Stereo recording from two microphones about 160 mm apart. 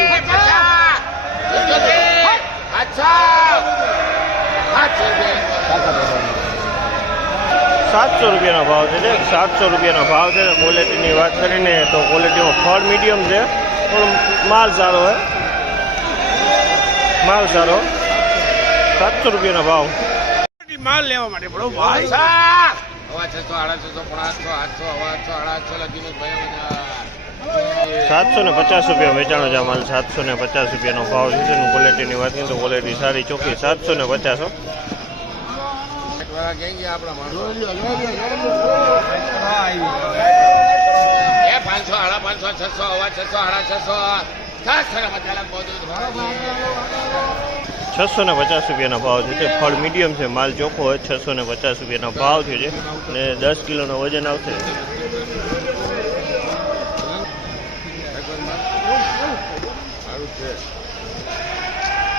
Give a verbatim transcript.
સાતસો રૂપિયાનો ભાવ છે. સાતસો રૂપિયાનો ભાવ છે. ક્વોલિટીની વાત કરીને તો ક્વોલિટીમાં ફળ મીડિયમ છે, પણ માલ સારો હોય, માલ સારો. સાતસો રૂપિયાનો ભાવ માલ લેવા માટે બરો ભાઈ છસો આઠસો આઠસો આઠસો આઠસો આઠસો લગીને સાતસો ને પચાસ રૂપિયા વેચાણો છે માલ. સાતસો ને પચાસ રૂપિયાનો ભાવ છે. ક્વોલિટીની વાત કરીએ તો ક્વોલિટી સારી ચોખ્ખી. સાતસો ને પચાસ પાંચસો સાડા પાંચસો છસો હવા છસો સાડા છસો છસો ને પચાસ રૂપિયાનો ભાવ છે. ફળ મીડિયમ છે, માલ ચોખ્ખો હોય. છસો ને પચાસ રૂપિયાનો ભાવ થયો છે અને દસ કિલોનો વજન આવશે.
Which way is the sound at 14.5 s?
10° left (ahead or behind).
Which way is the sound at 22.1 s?
20° left (ahead or behind).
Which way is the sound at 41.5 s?
30° left (ahead or behind).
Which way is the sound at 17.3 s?
10° left (ahead or behind).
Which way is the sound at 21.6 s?
15° right (ahead or behind).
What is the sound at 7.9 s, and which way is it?
A man's voice, centre (ahead or behind).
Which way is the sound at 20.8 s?
10° left (ahead or behind).